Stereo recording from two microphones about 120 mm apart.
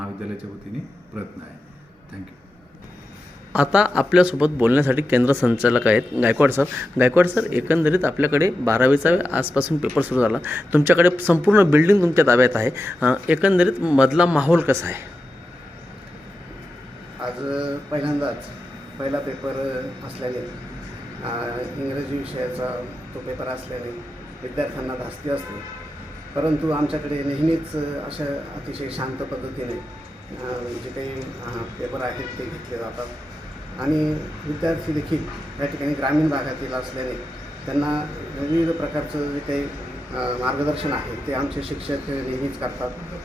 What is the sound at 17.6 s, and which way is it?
A man's voice, 45° right (ahead or behind).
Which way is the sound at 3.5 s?
10° right (ahead or behind).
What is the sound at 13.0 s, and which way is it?
A man's voice, 10° right (ahead or behind).